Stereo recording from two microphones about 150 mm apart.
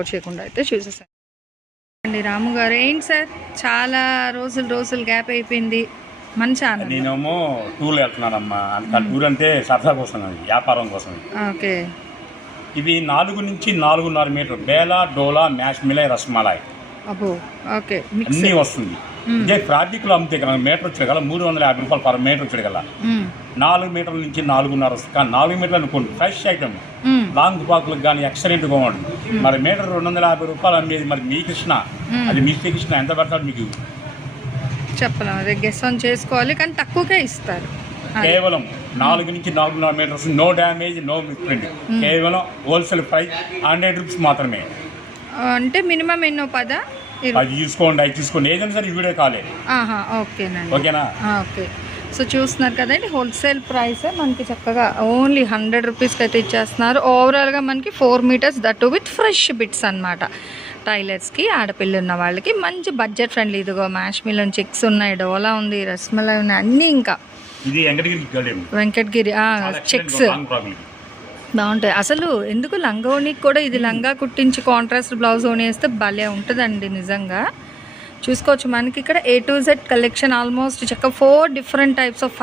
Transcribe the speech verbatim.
చేయకుండా అయితే చూసేసాను అండి. రాము గారు ఏంటి సార్ చాలా రోజులు రోజులు గ్యాప్ అయిపోయింది మంచి ఆనందం. నేనేమో టూర్ వెళ్తున్నానమ్మా, టూర్ అంటే సరదా కోసం వ్యాపారం కోసం. ఓకే, ఇవి నాలుగు నుంచి నాలుగున్నర మీటర్ బేలా డోలా మ్యాష్ మిలై రసమలాయ్ ఓకే అన్నీ వస్తుంది. ఇదే ఫ్యాబ్రిక్లో అమ్మితే కదా మీటర్ వచ్చే కదా మూడు వందల యాభై రూపాయలు పర్ మీటర్ వచ్చే కదా. నాలుగు మీటర్ల నుంచి నాలుగున్నర వస్తుంది కానీ నాలుగు మీటర్లు అనుకోండి ఫ్రెష్ ఐటమ్ లాంగ్ పాకులకు కానీ ఎక్సలెంట్గా ఉంటుంది. మరి మీటర్ రెండు వందల యాభై రూపాయలు అమ్మేది మరి మీ కృష్ణ అది మీ కృష్ణ ఎంత పెడతాడు మీకు చెప్పలేము, అదే గెస్ ఆన్ చేసుకోవాలి కానీ తక్కువగా ఇస్తారు. కేవలం నాలుగు నుంచి నాలుగున్నర metres, no damage, no misprint, కేవలం హోల్సేల్ ప్రైస్ హండ్రెడ్ రూపీస్ మాత్రమే. అంటే మినిమం ఎన్నో పదా అది చూసుకోండి, అది చూసుకోండి ఏదైనా సరే వీడియో కాలే. ఓకేనండి, ఓకేనా? ఓకే, సో చూస్తున్నారు కదండి హోల్సేల్ ప్రైస్ మనకి చక్కగా ఓన్లీ హండ్రెడ్ రూపీస్కి అయితే ఇచ్చేస్తున్నారు. ఓవరాల్గా మనకి four metres that with fresh bits అనమాట. టైలర్స్కి ఆడపిల్ల ఉన్న వాళ్ళకి మంచి బడ్జెట్ ఫ్రెండ్లీ. ఇదిగో మ్యాష్ మిలన్ చిక్స్ ఉన్నాయి, డోలా ఉంది, రస్మలై ఉన్నాయి, అన్నీ ఇంకా వెంకటగిరి చెక్స్ బాగుంటాయి. అసలు ఎందుకు లంగావోనికి కూడా ఇది లంగా కుట్టించి కాంట్రాస్ట్ బ్లౌజ్ ఓని వేస్తే భలే ఉంటుందండి నిజంగా. చూసుకోవచ్చు మనకి ఇక్కడ A to Z collection almost చక్క ఫోర్ డిఫరెంట్ టైప్స్ ఆఫ్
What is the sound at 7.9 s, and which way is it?
A man's voice, 30° left (ahead or behind).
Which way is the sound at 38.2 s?
35° left (ahead or behind).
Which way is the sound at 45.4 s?
Centre (ahead or behind).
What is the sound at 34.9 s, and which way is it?
Speech, centre (ahead or behind).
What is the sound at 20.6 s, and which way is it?
A man's voice, 35° left (ahead or behind).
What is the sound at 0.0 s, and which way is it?
Speech, 15° left (ahead or behind).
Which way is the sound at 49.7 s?
Centre (ahead or behind).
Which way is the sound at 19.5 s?
35° left (ahead or behind).